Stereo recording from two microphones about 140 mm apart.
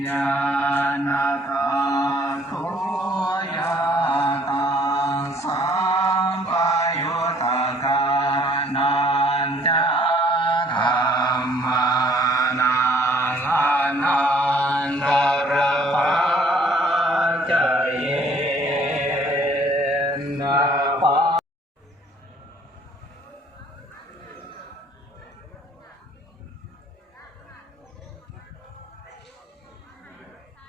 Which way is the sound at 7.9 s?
45° left (ahead or behind).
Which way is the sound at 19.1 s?
25° right (ahead or behind).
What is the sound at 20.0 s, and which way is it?
Mantra, 30° right (ahead or behind).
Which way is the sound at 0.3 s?
10° left (ahead or behind).